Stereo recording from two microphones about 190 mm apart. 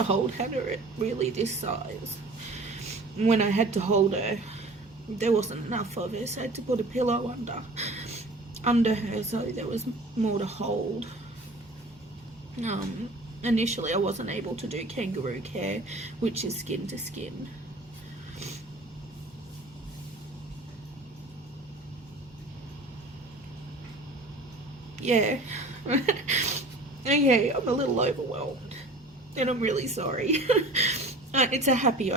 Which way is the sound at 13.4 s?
35° right (ahead or behind).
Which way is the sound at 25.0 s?
35° right (ahead or behind).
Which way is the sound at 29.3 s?
35° right (ahead or behind).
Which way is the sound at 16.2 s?
35° right (ahead or behind).